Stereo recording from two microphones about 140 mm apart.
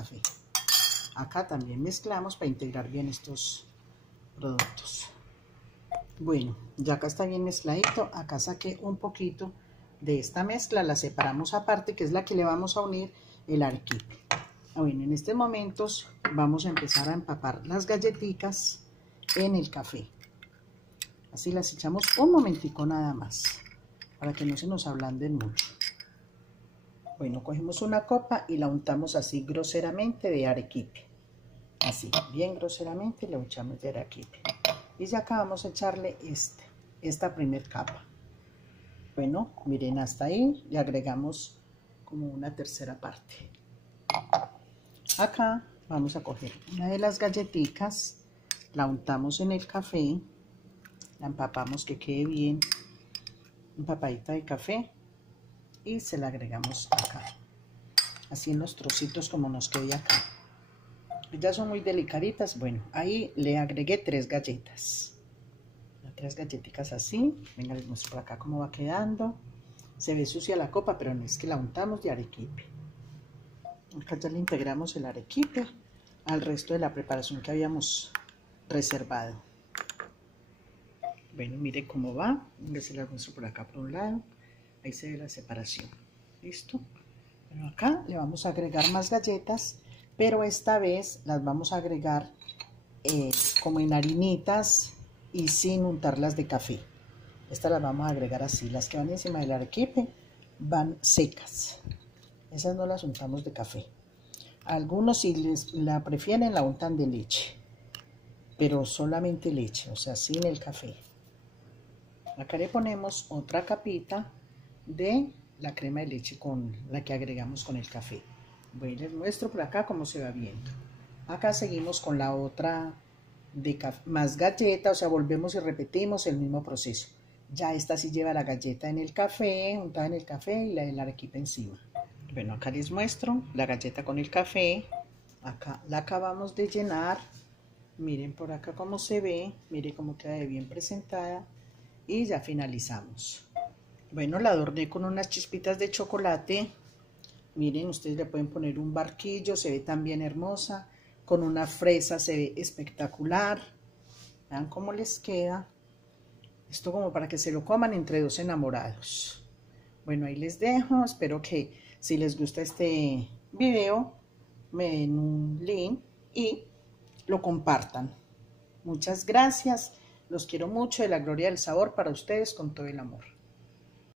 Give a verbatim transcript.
Acá también mezclamos para integrar bien estos productos. Bueno, ya acá está bien mezcladito. Acá saqué un poquito de esta mezcla, la separamos aparte, que es la que le vamos a unir el arequipe. Bueno, en estos momentos vamos a empezar a empapar las galletitas en el café. Así las echamos un momentico nada más, para que no se nos ablanden mucho. Bueno, cogemos una copa y la untamos así groseramente de arequipe. Así, bien groseramente le echamos de arequipe. Y ya acá vamos a echarle este, esta primer capa. Bueno, miren, hasta ahí le agregamos como una tercera parte. Acá vamos a coger una de las galletitas, la untamos en el café, la empapamos que quede bien empapadita de café y se la agregamos acá, así en los trocitos como nos quede acá. Ya son muy delicaditas. Bueno, ahí le agregué tres galletas, tres galletitas así. Venga, les muestro por acá cómo va quedando. Se ve sucia la copa, pero no es que la untamos de arequipe. Acá ya le integramos el arequipe al resto de la preparación que habíamos reservado. Bueno, mire cómo va. Se la muestro por acá por un lado. Ahí se ve la separación. ¿Listo? Bueno, acá le vamos a agregar más galletas, pero esta vez las vamos a agregar eh, como en harinitas y sin untarlas de café. Estas las vamos a agregar así. Las que van encima del arequipe van secas. Esas no las untamos de café. Algunos, si les, la prefieren, la untan de leche, pero solamente leche, o sea, sin el café. Acá le ponemos otra capita de la crema de leche con la que agregamos con el café. Bueno, les muestro por acá cómo se va viendo. Acá seguimos con la otra de café, más galleta, o sea, volvemos y repetimos el mismo proceso. Ya esta sí lleva la galleta en el café, untada en el café, y la del arequipe encima. Bueno, acá les muestro la galleta con el café. Acá la acabamos de llenar. Miren por acá cómo se ve. Miren cómo queda de bien presentada. Y ya finalizamos. Bueno, la adorné con unas chispitas de chocolate. Miren, ustedes le pueden poner un barquillo. Se ve también hermosa. Con una fresa se ve espectacular. Vean cómo les queda. Esto como para que se lo coman entre dos enamorados. Bueno, ahí les dejo. Espero que si les gusta este video, me den un link y lo compartan. Muchas gracias. Los quiero mucho. De la gloria del sabor para ustedes con todo el amor.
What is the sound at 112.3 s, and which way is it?
Speech, 25° left (ahead or behind).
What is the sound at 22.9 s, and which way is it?
Speech, 25° left (ahead or behind).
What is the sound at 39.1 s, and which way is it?
Speech, 20° left (ahead or behind).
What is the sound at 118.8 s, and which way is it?
Speech, 15° left (ahead or behind).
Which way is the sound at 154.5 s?
10° left (ahead or behind).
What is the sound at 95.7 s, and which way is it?
Speech, 30° left (ahead or behind).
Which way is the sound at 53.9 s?
30° left (ahead or behind).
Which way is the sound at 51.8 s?
45° left (ahead or behind).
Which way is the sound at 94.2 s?
35° left (ahead or behind).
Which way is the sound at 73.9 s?
Centre (ahead or behind).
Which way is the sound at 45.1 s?
45° left (ahead or behind).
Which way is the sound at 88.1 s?
45° left (ahead or behind).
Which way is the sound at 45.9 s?
20° left (ahead or behind).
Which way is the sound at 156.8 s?
10° left (ahead or behind).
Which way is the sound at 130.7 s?
25° left (ahead or behind).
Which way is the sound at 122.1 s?
15° left (ahead or behind).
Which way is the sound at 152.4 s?
10° right (ahead or behind).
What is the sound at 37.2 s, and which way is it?
Speech, 15° left (ahead or behind).